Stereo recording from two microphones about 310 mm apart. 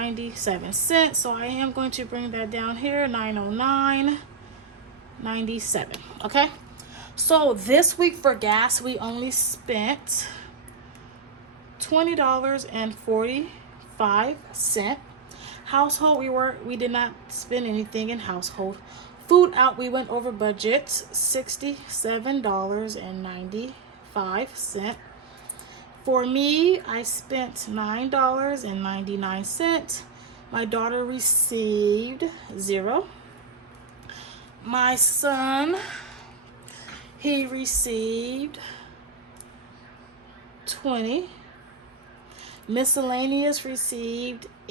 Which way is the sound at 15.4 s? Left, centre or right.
Centre.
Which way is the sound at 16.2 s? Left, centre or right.
Right.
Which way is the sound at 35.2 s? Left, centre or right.
Centre.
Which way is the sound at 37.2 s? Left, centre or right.
Centre.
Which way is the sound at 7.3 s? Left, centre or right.
Centre.